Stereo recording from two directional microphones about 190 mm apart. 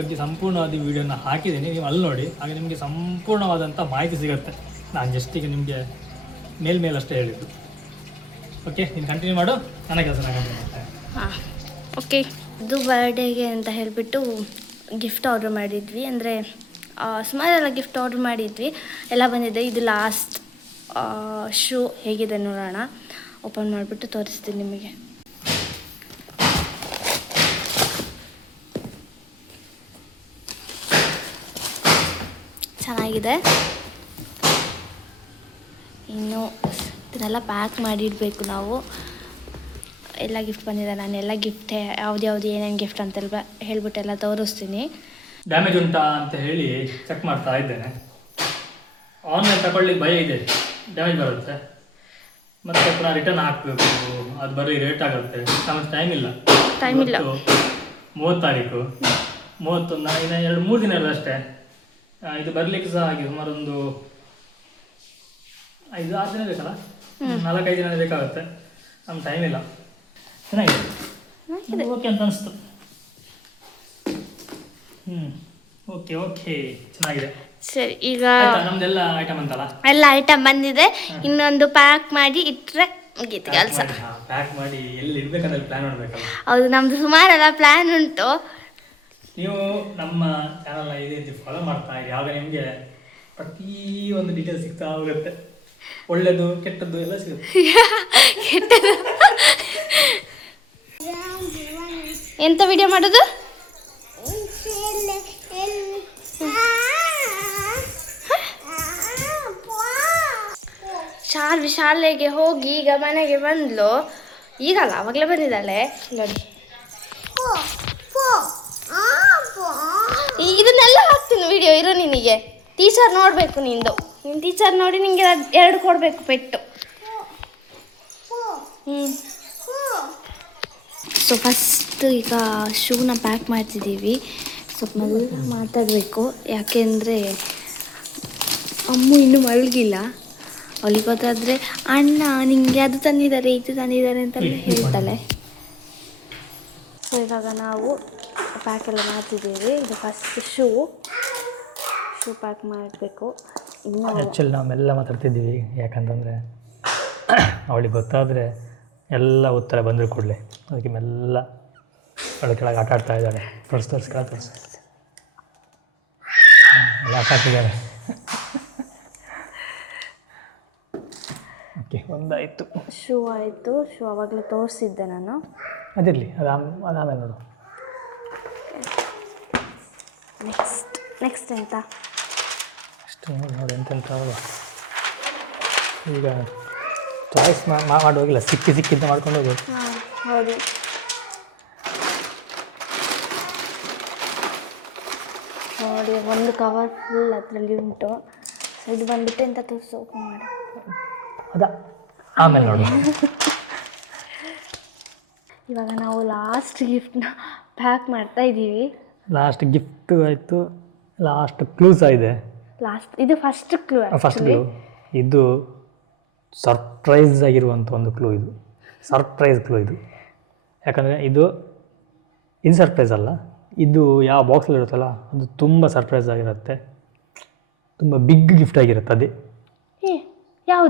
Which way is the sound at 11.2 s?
Centre (ahead or behind).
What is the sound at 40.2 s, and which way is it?
A woman's voice, 5° left (ahead or behind).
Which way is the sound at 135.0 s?
30° left (ahead or behind).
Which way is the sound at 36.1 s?
Centre (ahead or behind).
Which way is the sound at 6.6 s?
25° right (ahead or behind).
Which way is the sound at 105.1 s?
5° right (ahead or behind).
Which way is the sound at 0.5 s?
20° right (ahead or behind).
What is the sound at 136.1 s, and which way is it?
Speech, 5° left (ahead or behind).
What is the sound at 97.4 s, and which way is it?
Speech, centre (ahead or behind).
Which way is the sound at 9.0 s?
30° right (ahead or behind).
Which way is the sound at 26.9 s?
5° right (ahead or behind).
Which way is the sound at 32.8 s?
5° right (ahead or behind).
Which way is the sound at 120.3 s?
20° left (ahead or behind).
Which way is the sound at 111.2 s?
5° right (ahead or behind).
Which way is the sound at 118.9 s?
15° right (ahead or behind).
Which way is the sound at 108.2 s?
Centre (ahead or behind).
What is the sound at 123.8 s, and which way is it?
A woman's voice, 10° right (ahead or behind).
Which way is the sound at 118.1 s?
15° right (ahead or behind).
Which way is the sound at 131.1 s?
10° right (ahead or behind).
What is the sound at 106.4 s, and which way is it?
Baby cry, 5° right (ahead or behind).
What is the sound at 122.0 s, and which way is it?
A woman's voice, 25° left (ahead or behind).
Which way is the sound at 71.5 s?
10° right (ahead or behind).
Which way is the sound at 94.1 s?
5° right (ahead or behind).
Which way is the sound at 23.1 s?
5° right (ahead or behind).